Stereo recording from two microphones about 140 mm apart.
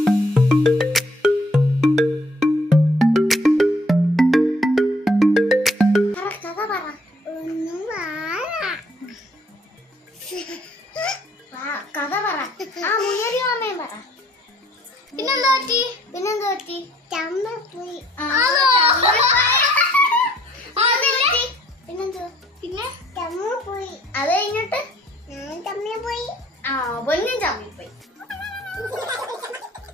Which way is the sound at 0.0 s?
Centre (ahead or behind).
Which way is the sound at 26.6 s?
10° left (ahead or behind).